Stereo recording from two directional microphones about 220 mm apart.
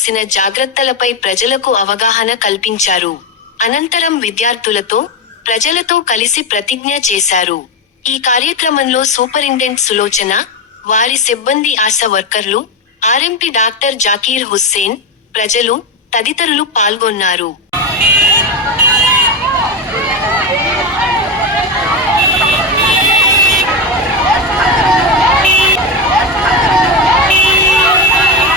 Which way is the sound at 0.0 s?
35° left (ahead or behind).